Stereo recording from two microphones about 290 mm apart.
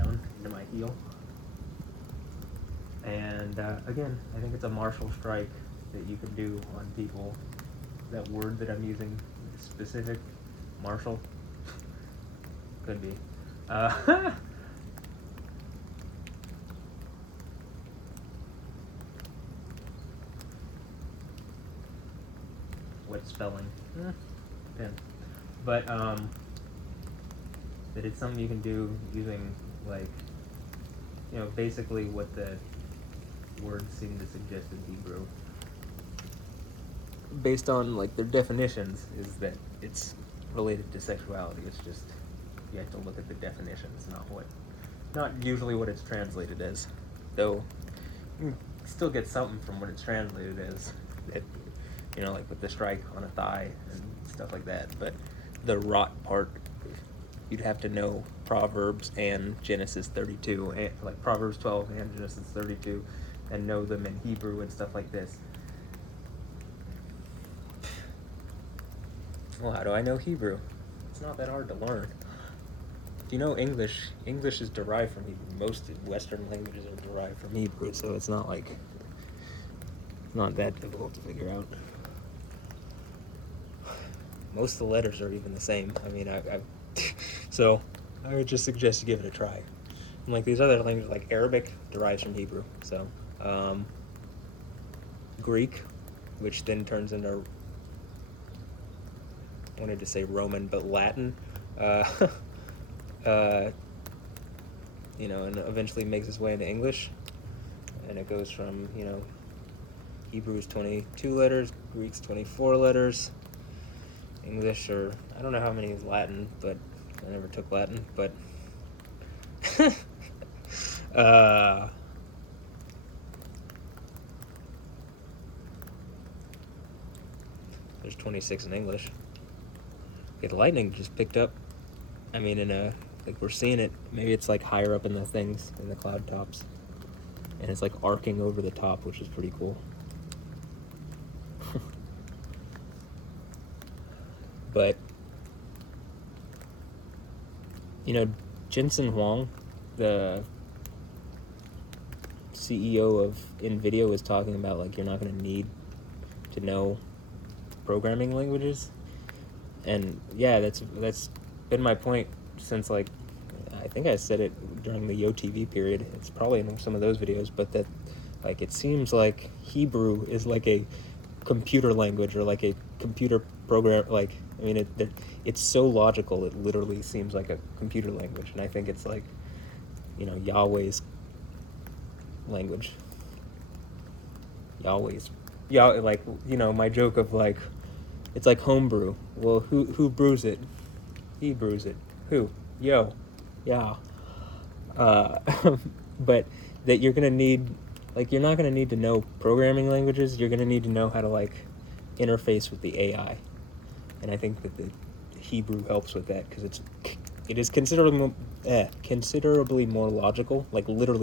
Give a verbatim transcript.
down into my heel. And uh, again, I think it's a martial strike that you can do on people. That word that I'm using, specific, martial, could be. Uh, what spelling? Eh, depends. But um, that it's something you can do using, like, you know, basically what the words seem to suggest in Hebrew, based on like their definitions, is that it's related to sexuality. It's just you have to look at the definitions, not what, not usually what it's translated as. Though you can still get something from what it's translated as. It, you know, like with the strike on a thigh and stuff like that. But the rot part, you'd have to know Proverbs and Genesis thirty-two, and, like Proverbs twelve and Genesis thirty-two, and know them in Hebrew and stuff like this. Well, how do I know Hebrew? It's not that hard to learn. You know, English, English is derived from Hebrew. Most Western languages are derived from Hebrew, so it's not like, it's not that difficult to figure out. Most of the letters are even the same. I mean, I, I so I would just suggest you give it a try. And like these other languages, like Arabic, derives from Hebrew. So um, Greek, which then turns into, I wanted to say Roman, but Latin, uh, uh, you know, and eventually makes its way into English. And it goes from, you know, Hebrew's twenty-two letters, Greek's twenty-four letters, English, or I don't know how many is Latin, but I never took Latin, but uh, there's twenty-six in English. Okay, the lightning just picked up. I mean, in a, like we're seeing it, maybe it's like higher up in the things, in the cloud tops. And it's like arcing over the top, which is pretty cool. But, you know, Jensen Huang, the C E O of NVIDIA, was talking about, like, you're not going to need to know programming languages. And, yeah, that's that's been my point since, like, I think I said it during the Yo T V period. It's probably in some of those videos, but that, like, it seems like Hebrew is like a computer language or like a computer program. Like, I mean, it, it it's so logical, it literally seems like a computer language. And I think it's like, you know, Yahweh's language. Yahweh's, yeah, like, you know, my joke of like, it's like homebrew. Well, who who brews it? He brews it. Who? Yo. Yeah. Uh, but that you're going to need, like, you're not going to need to know programming languages. You're going to need to know how to, like, interface with the A I. And I think that the Hebrew helps with that because it's, it is considerably, eh, considerably more logical, like, literally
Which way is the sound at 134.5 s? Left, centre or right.
Centre.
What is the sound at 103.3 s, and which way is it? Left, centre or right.
Speech, left.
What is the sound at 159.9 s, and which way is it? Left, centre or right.
Speech, left.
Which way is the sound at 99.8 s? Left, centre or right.
Left.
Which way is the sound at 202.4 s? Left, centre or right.
Left.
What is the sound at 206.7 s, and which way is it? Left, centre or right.
Speech, left.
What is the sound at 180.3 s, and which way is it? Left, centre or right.
Speech, centre.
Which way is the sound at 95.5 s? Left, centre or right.
Left.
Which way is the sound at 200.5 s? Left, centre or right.
Centre.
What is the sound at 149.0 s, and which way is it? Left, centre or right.
Speech, centre.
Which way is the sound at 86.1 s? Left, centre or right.
Left.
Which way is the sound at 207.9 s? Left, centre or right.
Centre.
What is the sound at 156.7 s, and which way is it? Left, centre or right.
Speech, left.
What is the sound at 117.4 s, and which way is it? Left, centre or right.
Speech, left.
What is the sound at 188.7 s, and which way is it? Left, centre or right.
Speech, centre.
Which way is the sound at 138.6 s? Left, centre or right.
Left.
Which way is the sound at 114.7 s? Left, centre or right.
Left.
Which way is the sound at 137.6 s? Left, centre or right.
Centre.